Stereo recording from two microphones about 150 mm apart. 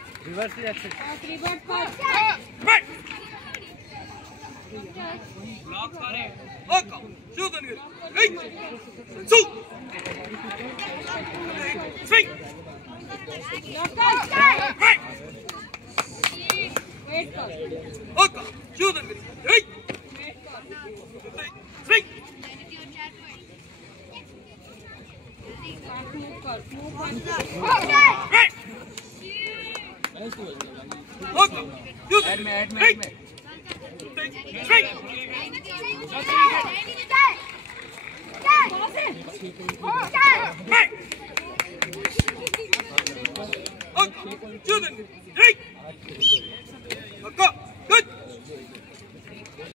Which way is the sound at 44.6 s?
15° right (ahead or behind).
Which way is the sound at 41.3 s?
40° right (ahead or behind).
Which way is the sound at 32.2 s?
20° left (ahead or behind).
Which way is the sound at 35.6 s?
50° right (ahead or behind).